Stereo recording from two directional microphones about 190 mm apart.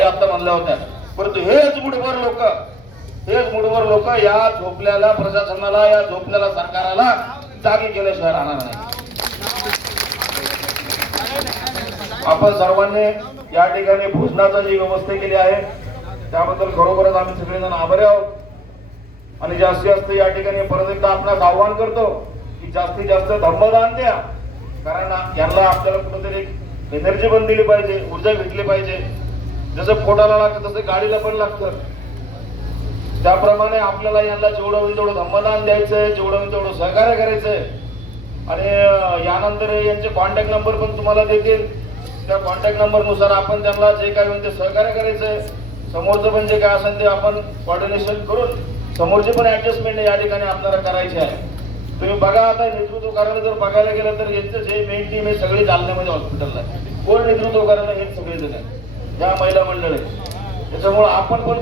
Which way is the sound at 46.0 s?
30° right (ahead or behind).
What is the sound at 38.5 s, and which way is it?
A man's voice, 25° right (ahead or behind).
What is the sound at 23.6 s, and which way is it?
A man's voice, 20° right (ahead or behind).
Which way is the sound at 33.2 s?
20° right (ahead or behind).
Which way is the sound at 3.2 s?
20° right (ahead or behind).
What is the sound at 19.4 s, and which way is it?
A man's voice, 20° right (ahead or behind).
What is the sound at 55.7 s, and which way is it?
A man's voice, 25° right (ahead or behind).